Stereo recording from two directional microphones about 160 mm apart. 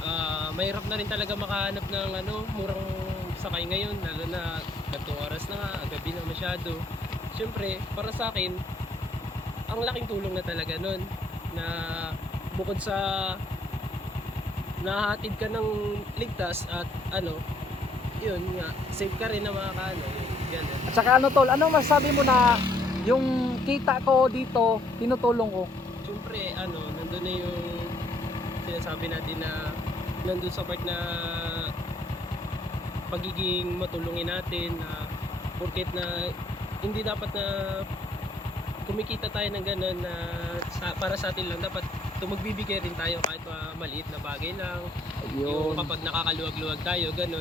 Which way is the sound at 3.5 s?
5° right (ahead or behind).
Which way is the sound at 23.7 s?
Centre (ahead or behind).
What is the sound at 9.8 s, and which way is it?
Speech, 5° right (ahead or behind).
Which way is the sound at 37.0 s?
5° right (ahead or behind).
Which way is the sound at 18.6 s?
10° right (ahead or behind).